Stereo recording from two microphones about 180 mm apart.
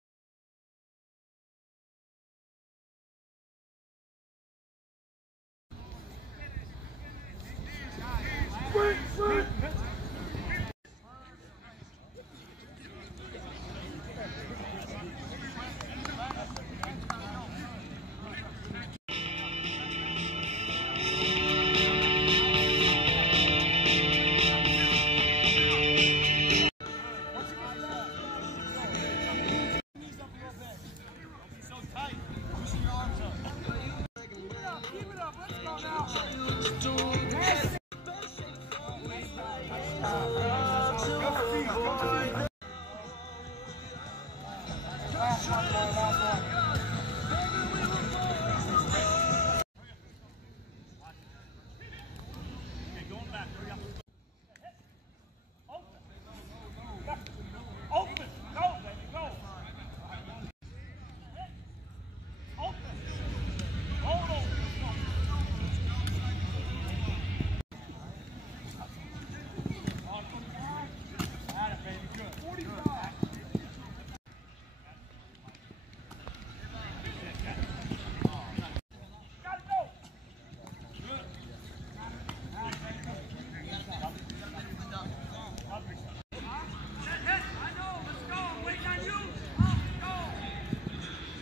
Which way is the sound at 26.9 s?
25° left (ahead or behind).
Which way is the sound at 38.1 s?
30° left (ahead or behind).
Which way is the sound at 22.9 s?
30° right (ahead or behind).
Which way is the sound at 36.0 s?
35° left (ahead or behind).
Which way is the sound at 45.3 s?
25° left (ahead or behind).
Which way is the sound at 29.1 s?
65° left (ahead or behind).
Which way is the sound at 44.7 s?
25° left (ahead or behind).